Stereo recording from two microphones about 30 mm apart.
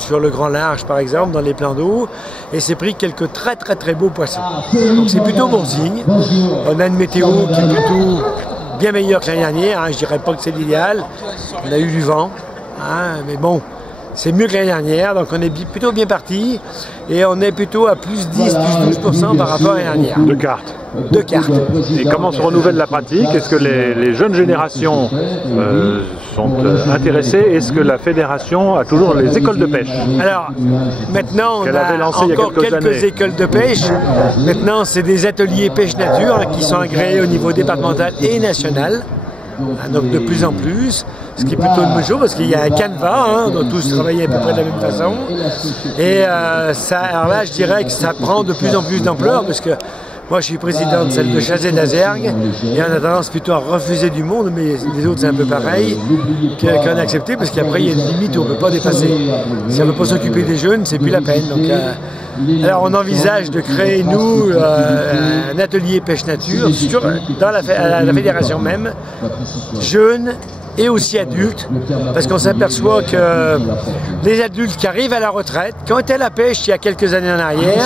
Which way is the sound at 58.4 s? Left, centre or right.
Left.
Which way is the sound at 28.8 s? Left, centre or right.
Left.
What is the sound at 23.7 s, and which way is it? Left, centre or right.
A man's voice, centre.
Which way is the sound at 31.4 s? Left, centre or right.
Left.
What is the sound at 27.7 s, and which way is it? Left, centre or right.
Speech, centre.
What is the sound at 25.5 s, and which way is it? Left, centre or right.
A man's voice, left.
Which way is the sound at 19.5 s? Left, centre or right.
Left.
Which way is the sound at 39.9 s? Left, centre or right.
Left.